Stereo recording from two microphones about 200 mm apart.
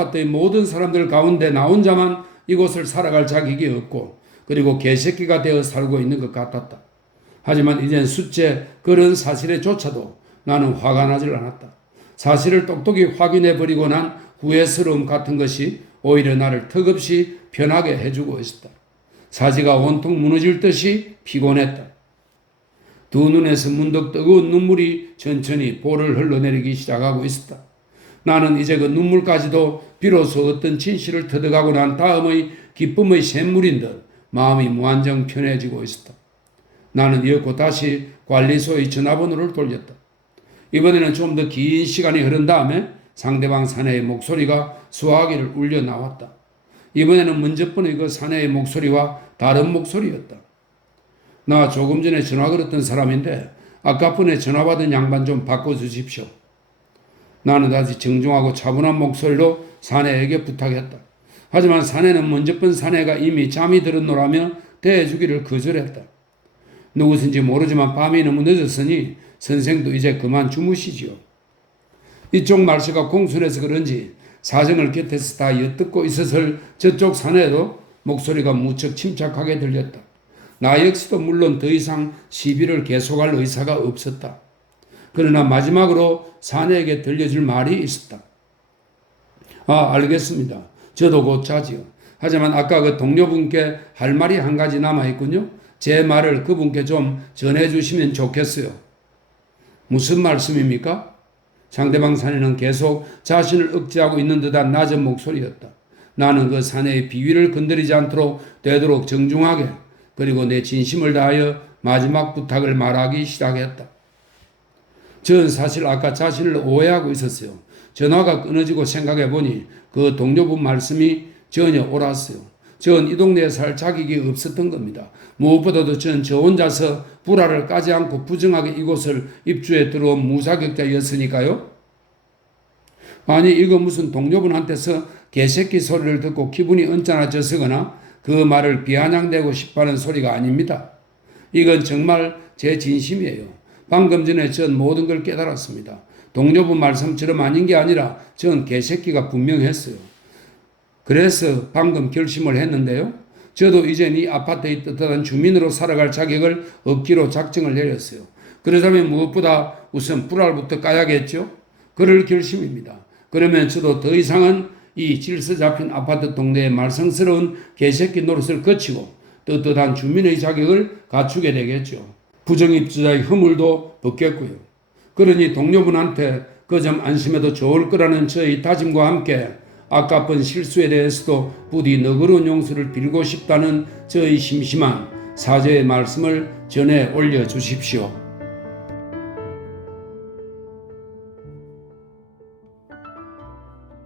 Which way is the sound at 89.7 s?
35° right (ahead or behind).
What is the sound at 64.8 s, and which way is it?
A man's voice, 40° right (ahead or behind).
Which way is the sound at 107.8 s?
40° right (ahead or behind).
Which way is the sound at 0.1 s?
40° right (ahead or behind).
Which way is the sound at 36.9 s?
40° right (ahead or behind).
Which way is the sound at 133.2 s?
40° right (ahead or behind).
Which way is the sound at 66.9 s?
40° right (ahead or behind).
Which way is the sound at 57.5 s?
45° right (ahead or behind).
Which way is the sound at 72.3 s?
35° right (ahead or behind).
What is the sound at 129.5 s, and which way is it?
Speech, 40° right (ahead or behind).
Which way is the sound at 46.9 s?
40° right (ahead or behind).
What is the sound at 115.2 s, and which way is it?
Speech, 40° right (ahead or behind).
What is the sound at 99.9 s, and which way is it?
A man's voice, 40° right (ahead or behind).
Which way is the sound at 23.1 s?
40° right (ahead or behind).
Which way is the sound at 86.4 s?
35° right (ahead or behind).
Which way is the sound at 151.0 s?
40° right (ahead or behind).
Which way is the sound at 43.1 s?
40° right (ahead or behind).